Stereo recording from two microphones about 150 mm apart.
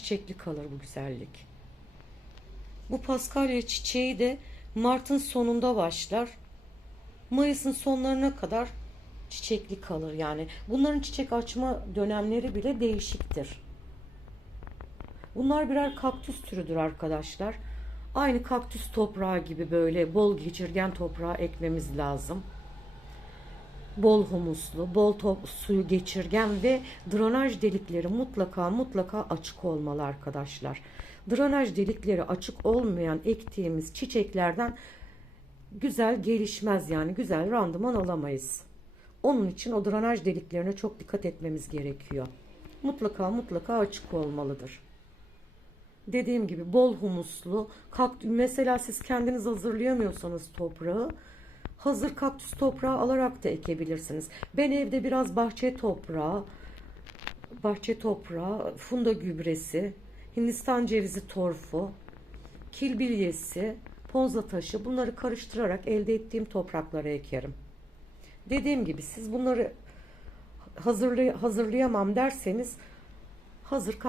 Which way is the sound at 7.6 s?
20° right (ahead or behind).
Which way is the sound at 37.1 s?
10° right (ahead or behind).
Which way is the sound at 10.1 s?
5° right (ahead or behind).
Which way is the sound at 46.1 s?
10° right (ahead or behind).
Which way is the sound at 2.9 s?
Centre (ahead or behind).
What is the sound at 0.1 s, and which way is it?
A woman's voice, 5° right (ahead or behind).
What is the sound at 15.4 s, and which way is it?
A woman's voice, 10° right (ahead or behind).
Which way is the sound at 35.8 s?
10° right (ahead or behind).